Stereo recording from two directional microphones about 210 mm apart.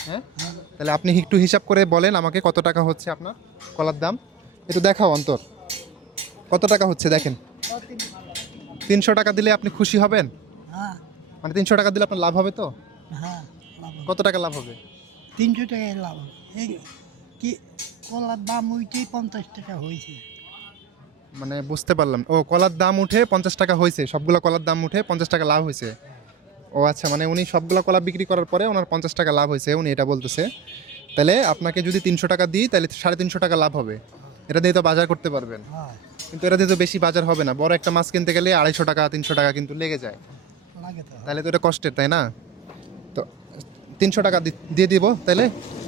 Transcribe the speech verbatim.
হ্যাঁ, তাহলে আপনি একটু হিসাব করে বলেন আমাকে কত টাকা হচ্ছে আপনার কলার দাম। একটু দেখাও অন্তর, কত টাকা হচ্ছে দেখেন। তিনশো টাকা দিলে আপনি খুশি হবেন? মানে তিনশো টাকা দিলে আপনার লাভ হবে তো? কত টাকা লাভ হবে? তিনশো টাকায় লাভ হবে। কি কলার দাম উঠে পঞ্চাশ টাকা হয়েছে, মানে বুঝতে পারলাম। ও কলার দাম উঠে পঞ্চাশ টাকা হয়েছে, সবগুলো কলার দাম উঠে পঞ্চাশ টাকা লাভ হয়েছে। ও আচ্ছা, মানে উনি সবগুলো কলা বিক্রি করার পরে ওনার পঞ্চাশ টাকা লাভ হয়েছে, উনি এটা বলতেছে। তাহলে আপনাকে যদি তিনশো টাকা দিই তাহলে সাড়ে তিনশো টাকা লাভ হবে, এটা দিয়ে তো বাজার করতে পারবেন। কিন্তু এটা দিয়ে তো বেশি বাজার হবে না, বড় একটা মাছ কিনতে গেলে আড়াইশো টাকা তিনশো টাকা কিন্তু লেগে যায়, তাহলে তো এটা কষ্টের, তাই না? তো তিনশো টাকা দিয়ে দিব তাহলে।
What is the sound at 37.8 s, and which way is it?
Speech, 55° right (ahead or behind).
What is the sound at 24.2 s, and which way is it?
Speech, 50° right (ahead or behind).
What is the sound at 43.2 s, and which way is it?
Speech, 25° right (ahead or behind).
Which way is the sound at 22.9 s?
60° right (ahead or behind).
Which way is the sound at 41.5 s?
60° right (ahead or behind).